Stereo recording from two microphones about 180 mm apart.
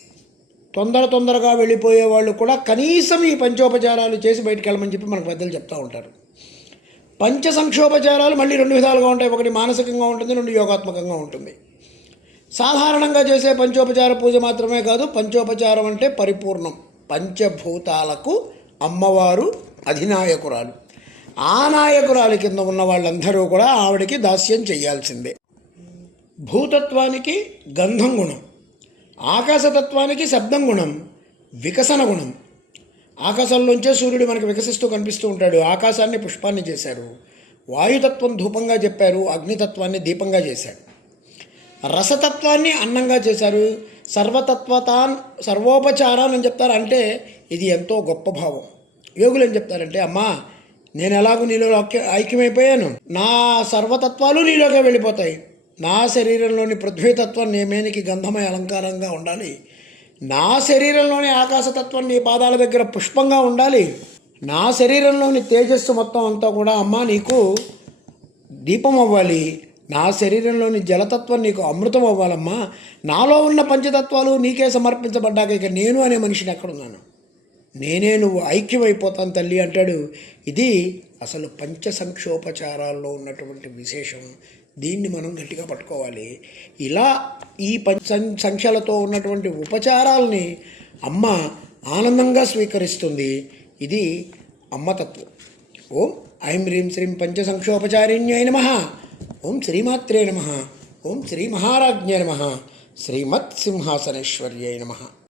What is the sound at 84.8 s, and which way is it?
A man's voice, 45° left (ahead or behind).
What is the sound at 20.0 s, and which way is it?
A man's voice, centre (ahead or behind).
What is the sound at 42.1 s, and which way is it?
A man's voice, 45° left (ahead or behind).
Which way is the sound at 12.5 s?
40° left (ahead or behind).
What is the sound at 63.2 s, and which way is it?
A man's voice, 35° left (ahead or behind).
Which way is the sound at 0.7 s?
40° left (ahead or behind).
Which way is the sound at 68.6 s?
30° left (ahead or behind).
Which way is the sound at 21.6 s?
35° left (ahead or behind).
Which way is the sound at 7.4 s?
40° left (ahead or behind).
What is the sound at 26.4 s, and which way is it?
A woman's voice, 45° left (ahead or behind).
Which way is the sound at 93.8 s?
45° left (ahead or behind).